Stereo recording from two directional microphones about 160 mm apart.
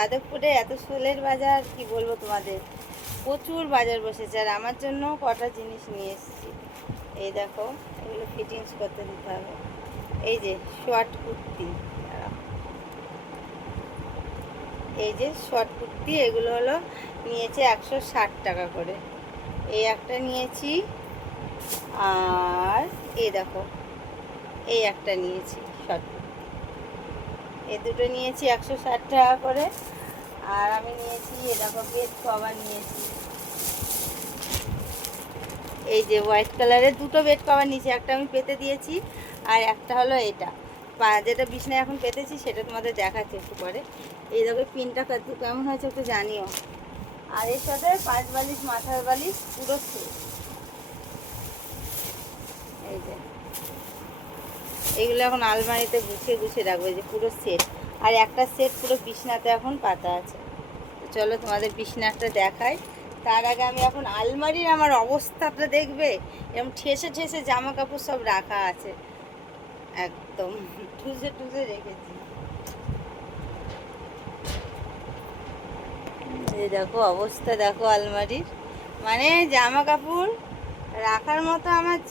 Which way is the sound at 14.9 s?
10° left (ahead or behind).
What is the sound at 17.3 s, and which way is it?
Speech, 5° left (ahead or behind).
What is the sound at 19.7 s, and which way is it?
Child singing, 5° left (ahead or behind).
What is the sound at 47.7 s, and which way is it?
Speech, 25° right (ahead or behind).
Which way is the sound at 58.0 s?
10° right (ahead or behind).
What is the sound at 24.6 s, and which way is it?
Speech, 5° left (ahead or behind).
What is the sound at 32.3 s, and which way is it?
Speech, 20° right (ahead or behind).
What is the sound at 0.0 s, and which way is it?
Speech, centre (ahead or behind).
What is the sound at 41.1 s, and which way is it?
Speech, centre (ahead or behind).